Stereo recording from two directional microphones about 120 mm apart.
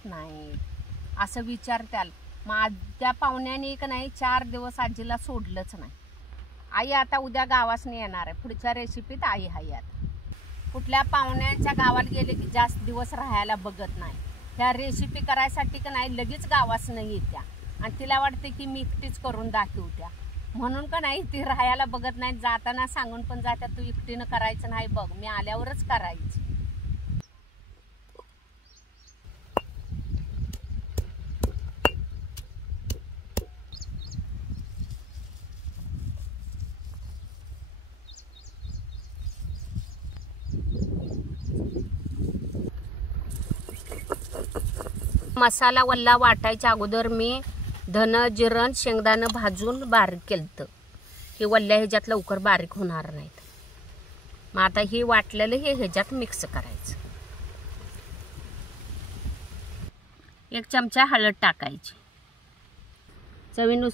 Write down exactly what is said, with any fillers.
नाही असं विचारत्याल. मग त्या पाहुण्याने का नाही चार दिवस आजीला सोडलंच नाही. आई आता उद्या गावासने येणार आहे. पुढच्या रेसिपीत आई हाय. आता कुठल्या पाहुण्याच्या गावात गेले की जास्त दिवस राहायला बघत नाही. ह्या रेसिपी करायसाठी का नाही लगेच गावासनं येत्या आणि तिला वाटते की मी एकटीच करून दाखवत्या म्हणून का नाही ती राहायला बघत नाही. जाताना सांगून पण जात्या तू एकटीनं करायचं नाही बघ, मी आल्यावरच करायची. मसाला वल्ला वाटायच्या अगोदर मी धन जिरण शेंगदाणं भाजून बारीक केलं. हे वल्ल्या ह्याच्यात लवकर बारीक होणार नाहीत. मग आता हे वाटलेलं हे ह्याच्यात मिक्स करायचं. एक चमचा हळद टाकायची. चवीनुसार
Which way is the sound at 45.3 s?
10° left (ahead or behind).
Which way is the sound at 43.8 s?
20° right (ahead or behind).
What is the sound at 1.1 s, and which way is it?
A woman's voice, 20° left (ahead or behind).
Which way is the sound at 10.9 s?
10° left (ahead or behind).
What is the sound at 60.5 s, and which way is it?
Speech, 10° left (ahead or behind).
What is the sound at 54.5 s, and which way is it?
Speech, 10° left (ahead or behind).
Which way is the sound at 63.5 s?
20° left (ahead or behind).